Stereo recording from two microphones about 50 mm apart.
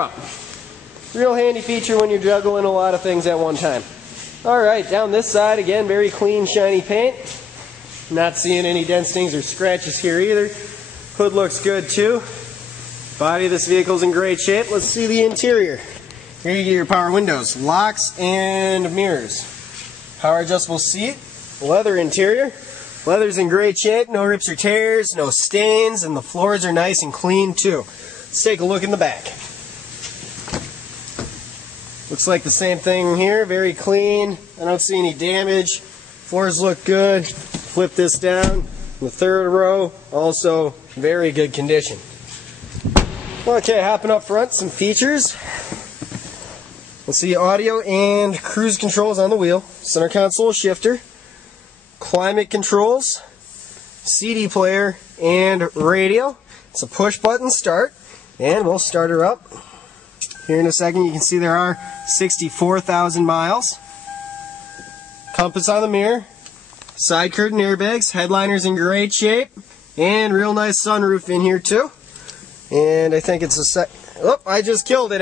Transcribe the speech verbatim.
Real handy feature when you're juggling a lot of things at one time. Alright, down this side, again, very clean, shiny paint. Not seeing any dent stings or scratches here either. Hood looks good too. Body of this vehicle's in great shape. Let's see the interior. Here you get your power windows, locks, and mirrors. Power adjustable seat, leather interior. Leather's in great shape, no rips or tears, no stains, and the floors are nice and clean too. Let's take a look in the back. Looks like the same thing here, very clean. I don't see any damage. Floors look good. Flip this down. The third row, also very good condition. Okay, hopping up front, some features. We'll see audio and cruise controls on the wheel. Center console shifter. Climate controls. C D player and radio. It's a push button start. And we'll start her up. Here in a second you can see there are sixty-four thousand miles. Compass on the mirror. Side curtain airbags. Headliner's in great shape. And real nice sunroof in here too. And I think it's a sec... Oh, I just killed it.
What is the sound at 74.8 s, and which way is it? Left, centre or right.
Speech, centre.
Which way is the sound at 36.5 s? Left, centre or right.
Right.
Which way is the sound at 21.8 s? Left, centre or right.
Centre.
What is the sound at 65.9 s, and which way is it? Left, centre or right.
Speech, centre.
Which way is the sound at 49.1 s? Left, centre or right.
Right.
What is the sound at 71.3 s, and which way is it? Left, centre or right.
Speech, centre.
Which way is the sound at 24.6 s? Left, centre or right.
Right.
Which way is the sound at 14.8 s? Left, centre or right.
Left.